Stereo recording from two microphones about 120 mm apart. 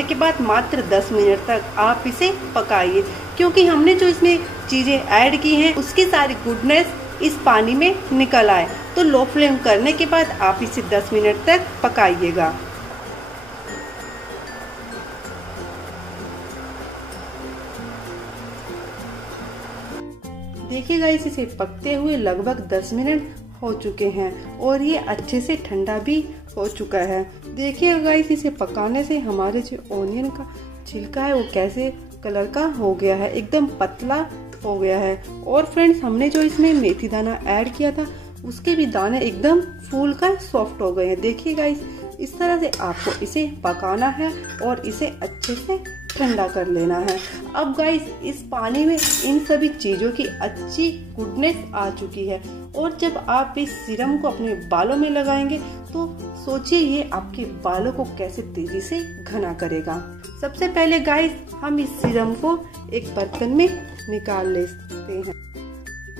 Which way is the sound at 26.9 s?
25° right (ahead or behind).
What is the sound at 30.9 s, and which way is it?
Speech, 30° right (ahead or behind).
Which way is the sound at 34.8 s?
50° right (ahead or behind).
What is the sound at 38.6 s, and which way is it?
Speech, 30° right (ahead or behind).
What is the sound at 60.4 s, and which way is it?
Music, 15° right (ahead or behind).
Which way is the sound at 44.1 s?
25° right (ahead or behind).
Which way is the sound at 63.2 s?
45° right (ahead or behind).